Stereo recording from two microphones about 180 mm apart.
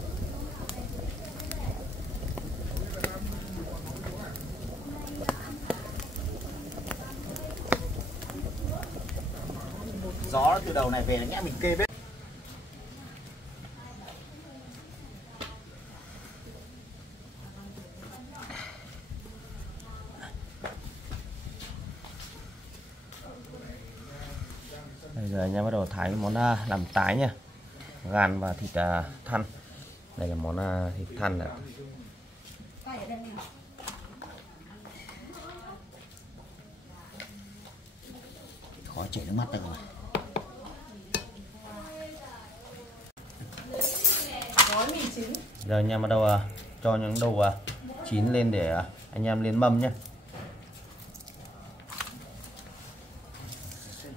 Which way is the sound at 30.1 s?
5° left (ahead or behind).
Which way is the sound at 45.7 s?
Centre (ahead or behind).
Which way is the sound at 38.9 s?
65° left (ahead or behind).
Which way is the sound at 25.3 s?
5° right (ahead or behind).